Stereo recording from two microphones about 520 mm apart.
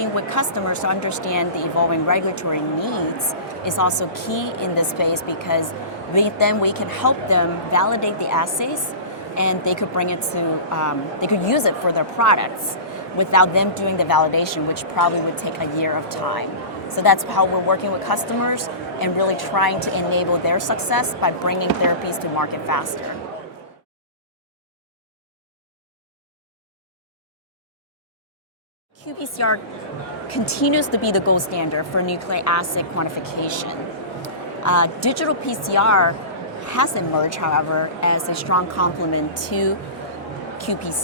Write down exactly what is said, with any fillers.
With customers to understand the evolving regulatory needs is also key in this space, because we, then we can help them validate the assays, and they could bring it to, um, they could use it for their products without them doing the validation, which probably would take a year of time. So that's how we're working with customers and really trying to enable their success by bringing therapies to market faster. qPCR continues to be the gold standard for nucleic acid quantification. Uh, digital P C R has emerged, however, as a strong complement to qPCR.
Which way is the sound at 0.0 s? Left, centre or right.
Left.